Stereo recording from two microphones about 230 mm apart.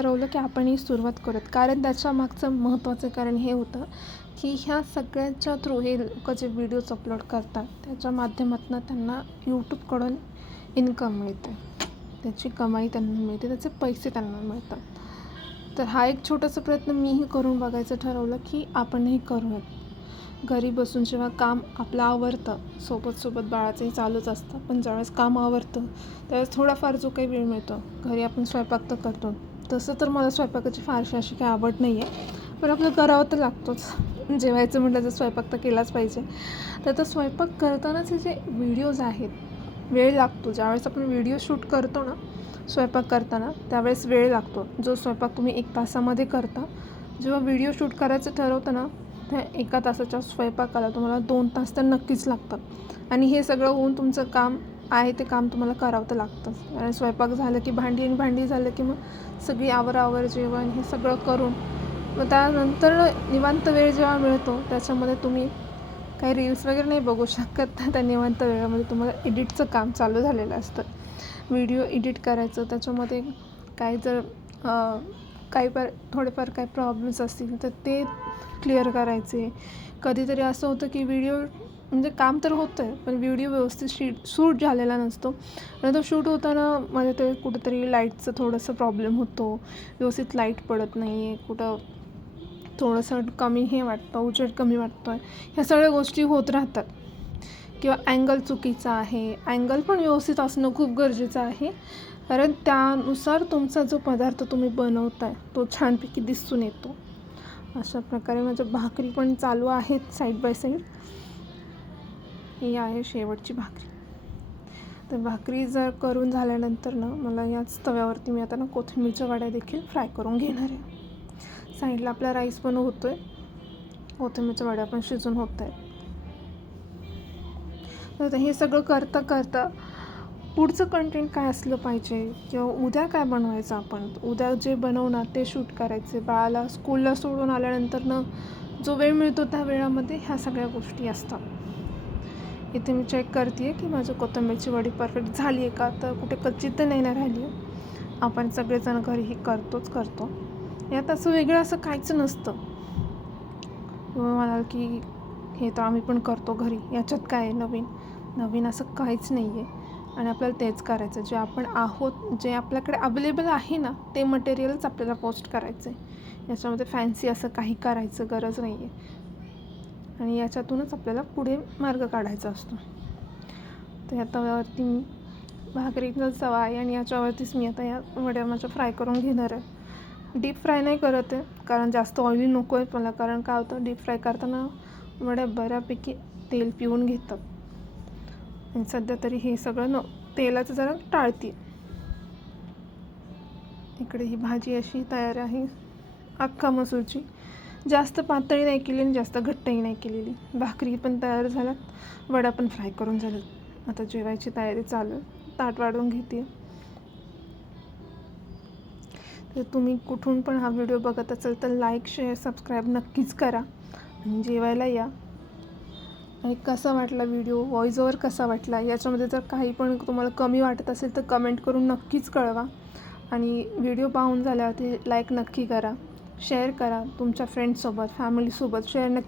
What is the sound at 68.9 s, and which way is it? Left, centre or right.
A woman's voice, centre.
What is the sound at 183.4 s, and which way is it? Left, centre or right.
A woman's voice, centre.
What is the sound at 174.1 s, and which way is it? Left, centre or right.
A woman's voice, centre.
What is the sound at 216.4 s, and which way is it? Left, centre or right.
Speech, centre.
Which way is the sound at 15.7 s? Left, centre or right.
Centre.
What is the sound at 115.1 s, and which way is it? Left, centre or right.
A woman's voice, centre.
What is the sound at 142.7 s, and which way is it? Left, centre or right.
A woman's voice, centre.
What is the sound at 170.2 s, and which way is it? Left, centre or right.
A woman's voice, centre.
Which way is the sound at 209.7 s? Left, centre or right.
Centre.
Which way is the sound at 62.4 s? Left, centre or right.
Centre.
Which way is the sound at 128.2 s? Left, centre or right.
Centre.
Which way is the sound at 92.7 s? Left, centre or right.
Centre.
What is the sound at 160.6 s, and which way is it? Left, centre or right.
A woman's voice, centre.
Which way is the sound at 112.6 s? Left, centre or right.
Centre.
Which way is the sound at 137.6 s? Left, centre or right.
Centre.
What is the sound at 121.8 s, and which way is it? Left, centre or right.
A woman's voice, centre.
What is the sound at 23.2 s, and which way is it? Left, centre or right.
A woman's voice, left.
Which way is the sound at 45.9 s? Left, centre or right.
Centre.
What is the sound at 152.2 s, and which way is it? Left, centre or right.
Speech, centre.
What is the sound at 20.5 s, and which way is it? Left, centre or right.
A woman's voice, left.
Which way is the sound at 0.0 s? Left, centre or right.
Centre.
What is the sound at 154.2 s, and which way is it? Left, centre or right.
A woman's voice, centre.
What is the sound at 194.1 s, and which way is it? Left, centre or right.
A woman's voice, centre.